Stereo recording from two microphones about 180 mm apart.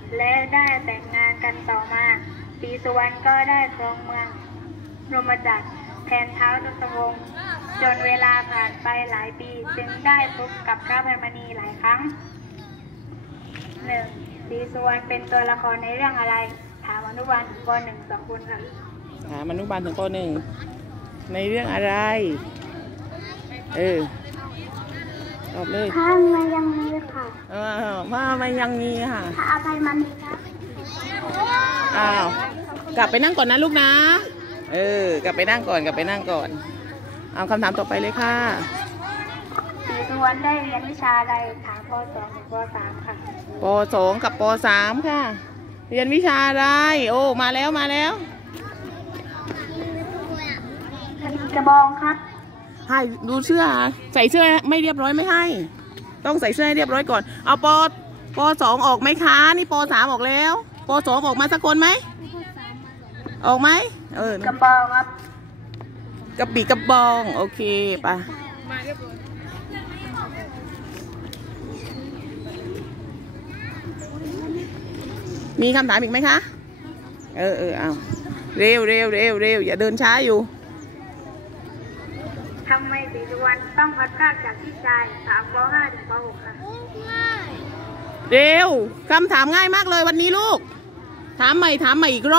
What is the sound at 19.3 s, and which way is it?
Speech, centre (ahead or behind).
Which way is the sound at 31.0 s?
70° right (ahead or behind).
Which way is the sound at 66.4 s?
20° right (ahead or behind).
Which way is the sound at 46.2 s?
5° left (ahead or behind).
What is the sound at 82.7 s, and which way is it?
A woman's voice, 60° right (ahead or behind).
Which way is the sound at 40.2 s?
20° left (ahead or behind).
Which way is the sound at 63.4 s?
25° right (ahead or behind).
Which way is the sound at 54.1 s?
40° right (ahead or behind).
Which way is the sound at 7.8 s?
40° left (ahead or behind).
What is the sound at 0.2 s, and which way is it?
A woman's voice, 45° left (ahead or behind).